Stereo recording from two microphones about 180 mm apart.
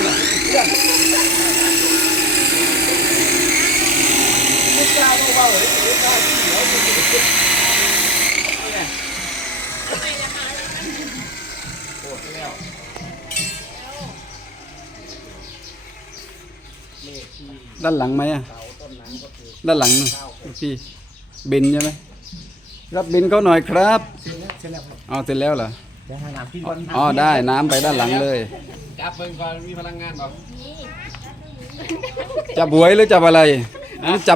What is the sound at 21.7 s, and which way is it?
A man's voice, 10° left (ahead or behind).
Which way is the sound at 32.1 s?
15° left (ahead or behind).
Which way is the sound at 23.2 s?
Centre (ahead or behind).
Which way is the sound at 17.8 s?
15° left (ahead or behind).